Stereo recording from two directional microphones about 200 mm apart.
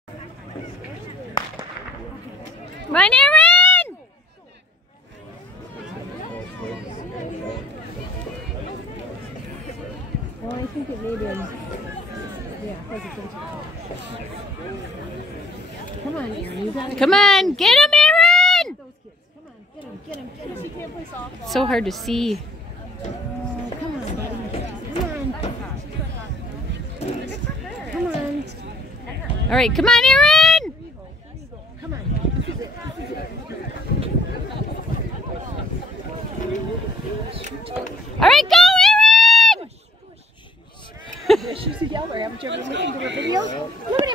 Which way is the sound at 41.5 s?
25° right (ahead or behind).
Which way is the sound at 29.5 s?
5° left (ahead or behind).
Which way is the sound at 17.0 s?
Centre (ahead or behind).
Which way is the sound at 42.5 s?
65° right (ahead or behind).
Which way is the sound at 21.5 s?
Centre (ahead or behind).